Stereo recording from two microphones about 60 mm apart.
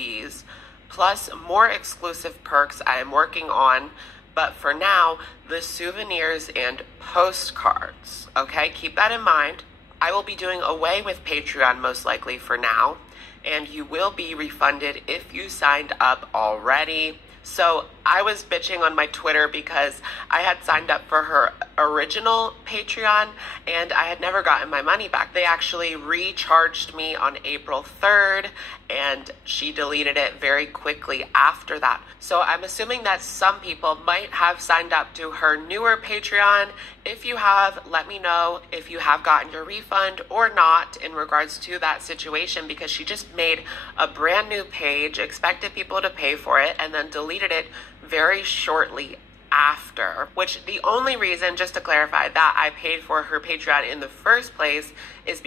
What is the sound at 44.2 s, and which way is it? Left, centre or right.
Speech, right.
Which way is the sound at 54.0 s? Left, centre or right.
Right.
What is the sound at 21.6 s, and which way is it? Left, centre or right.
Speech, centre.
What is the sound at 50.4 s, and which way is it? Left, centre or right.
Speech, right.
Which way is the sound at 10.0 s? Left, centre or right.
Centre.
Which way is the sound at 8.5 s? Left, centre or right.
Centre.